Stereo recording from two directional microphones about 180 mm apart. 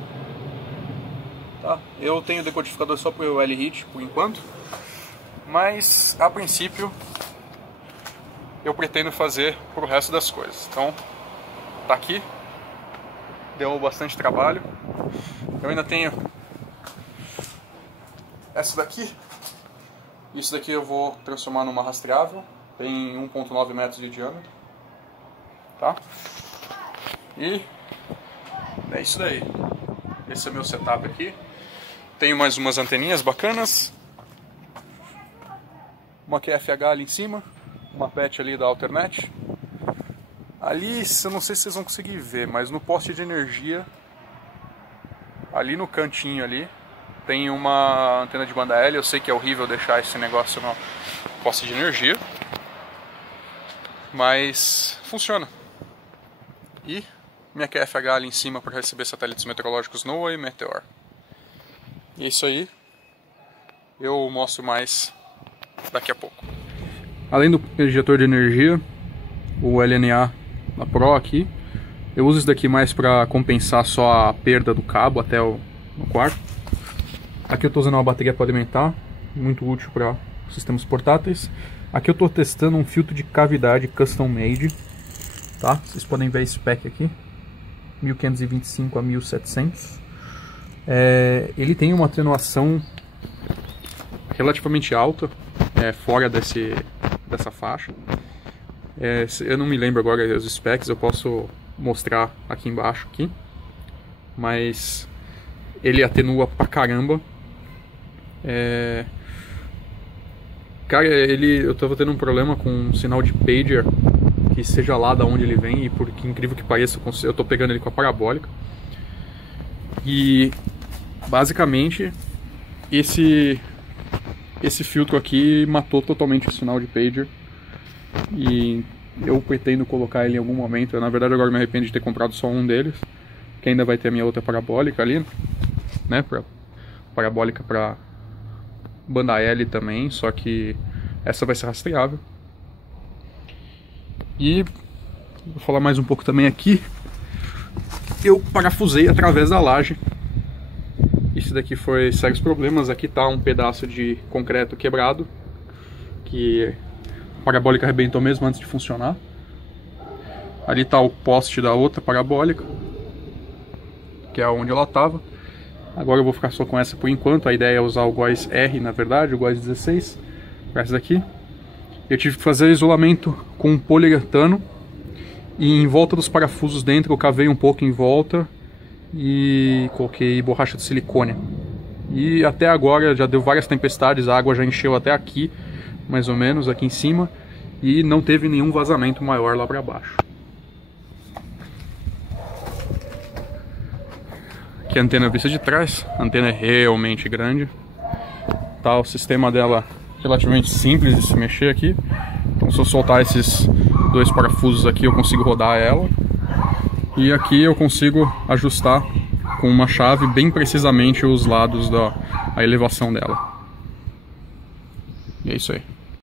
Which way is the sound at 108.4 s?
5° left (ahead or behind).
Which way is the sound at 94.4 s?
5° left (ahead or behind).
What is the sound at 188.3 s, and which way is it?
A man's voice, 15° left (ahead or behind).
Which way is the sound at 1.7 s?
35° right (ahead or behind).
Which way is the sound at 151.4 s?
Centre (ahead or behind).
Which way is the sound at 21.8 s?
25° right (ahead or behind).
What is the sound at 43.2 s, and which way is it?
Speech, 25° right (ahead or behind).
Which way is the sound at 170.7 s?
Centre (ahead or behind).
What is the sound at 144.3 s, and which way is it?
A man's voice, centre (ahead or behind).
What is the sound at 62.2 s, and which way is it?
Speech, 25° left (ahead or behind).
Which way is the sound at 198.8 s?
Centre (ahead or behind).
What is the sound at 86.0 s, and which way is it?
Speech, 20° left (ahead or behind).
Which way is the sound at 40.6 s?
20° right (ahead or behind).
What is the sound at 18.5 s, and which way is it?
Speech, 25° right (ahead or behind).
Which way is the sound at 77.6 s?
20° left (ahead or behind).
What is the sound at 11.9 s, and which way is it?
Speech, 10° right (ahead or behind).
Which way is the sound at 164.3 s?
Centre (ahead or behind).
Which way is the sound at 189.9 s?
15° left (ahead or behind).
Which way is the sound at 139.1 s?
Centre (ahead or behind).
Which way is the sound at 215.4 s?
Centre (ahead or behind).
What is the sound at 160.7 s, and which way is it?
Speech, centre (ahead or behind).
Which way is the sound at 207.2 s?
10° right (ahead or behind).